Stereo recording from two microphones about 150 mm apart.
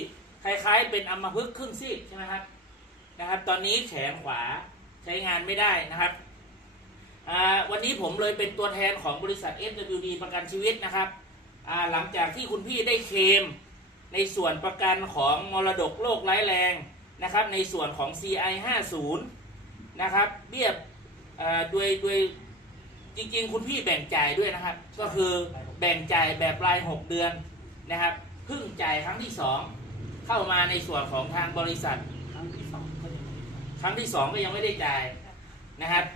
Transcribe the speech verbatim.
คล้ายๆเป็นอัมพฤกษ์ครึ่งซีกใช่ไหมครับนะครับตอนนี้แขนขวาใช้งานไม่ได้นะครับวันนี้ผมเลยเป็นตัวแทนของบริษัท เอส ดับเบิลยู ดี ประกันชีวิตนะครับหลังจากที่คุณพี่ได้เคลมในส่วนประกันของมรดกโรคร้ายแรงนะครับในส่วนของ ซี ไอ ห้าสิบ นะครับเบี้ยโดยโดยจริงๆคุณพี่แบ่งจ่ายด้วยนะครับก็คือแบ่งจ่ายแบบรายหกเดือนนะครับเพิ่งจ่ายครั้งที่สองเข้ามาในส่วนของทางบริษัทครั้งที่สองครั้งที่สองก็ยังไม่ได้จ่ายนะครับ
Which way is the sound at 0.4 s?
25° left (ahead or behind).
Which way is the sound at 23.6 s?
20° left (ahead or behind).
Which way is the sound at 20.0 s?
25° left (ahead or behind).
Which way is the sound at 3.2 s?
25° left (ahead or behind).